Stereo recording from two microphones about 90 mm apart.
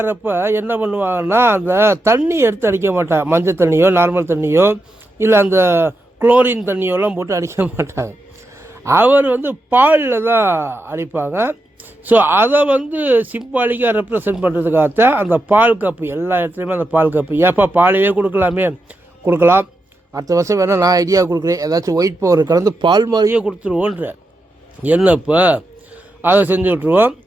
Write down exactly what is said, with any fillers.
அப்போ என்ன பண்ணுவாங்கன்னா அந்த தண்ணி எடுத்து அடிக்க மாட்டாங்க. மஞ்சள் தண்ணியோ நார்மல் தண்ணியோ இல்லை அந்த குளோரின் தண்ணியோலாம் போட்டு அடிக்க மாட்டாங்க. அவர் வந்து பாலில் தான் அடிப்பாங்க. ஸோ அதை வந்து சிம்பாலிக்காக ரெப்ரசன்ட் பண்ணுறதுக்காகத்தான் அந்த பால் கப்பு எல்லா இடத்துலையுமே அந்த பால் கப்பு. ஏப்பா பாலையே கொடுக்கலாமே, கொடுக்கலாம். அடுத்த வருஷம் வேணால் நான் ஐடியா கொடுக்குறேன், ஏதாச்சும் ஒயிட் பவுடர் கலந்து பால் மாதிரியே கொடுத்துருவோன்ற என்னப்போ அதை செஞ்சு விட்ருவோம்.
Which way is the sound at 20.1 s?
40° right (ahead or behind).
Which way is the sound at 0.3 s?
25° right (ahead or behind).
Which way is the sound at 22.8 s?
55° right (ahead or behind).